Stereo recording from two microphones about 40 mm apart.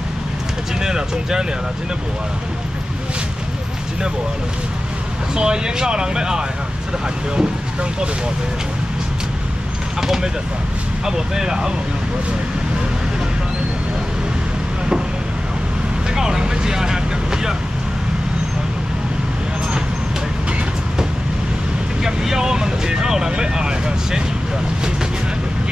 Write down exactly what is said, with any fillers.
今天啦，中奖尔啦，今天无啊啦，今天无啊啦。所以英澳人要爱哈，这个含量刚做着偌济。啊，讲要食啥？啊，无这啦，啊无。这个有人要食哈，咸鱼啊。这咸鱼啊，我问下，有人要爱哈，咸鱼啊。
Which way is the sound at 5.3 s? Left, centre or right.
Right.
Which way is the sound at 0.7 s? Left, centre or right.
Centre.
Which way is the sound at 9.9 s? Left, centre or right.
Centre.